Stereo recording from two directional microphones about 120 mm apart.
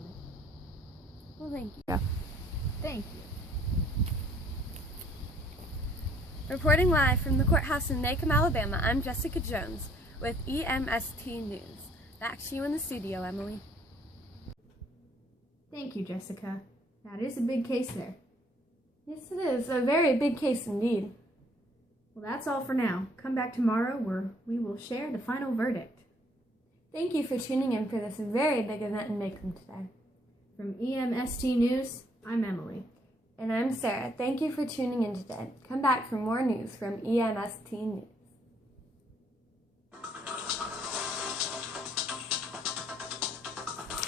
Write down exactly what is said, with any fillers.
Well, thank you. Yeah. Thank you. Reporting live from the courthouse in Maycomb, Alabama, I'm Jessica Jones with E M S T News. Back to you in the studio, Emily. Thank you, Jessica. That is a big case there. Yes, it is. A very big case indeed. Well, that's all for now. Come back tomorrow where we will share the final verdict. Thank you for tuning in for this very big event in Maycomb today. From E M S T News, I'm Emily. And I'm Sarah. Thank you for tuning in today. Come back for more news from E M S T News.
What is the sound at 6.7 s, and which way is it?
A woman's voice, 15° left (ahead or behind).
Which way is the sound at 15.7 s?
25° left (ahead or behind).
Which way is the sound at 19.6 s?
25° left (ahead or behind).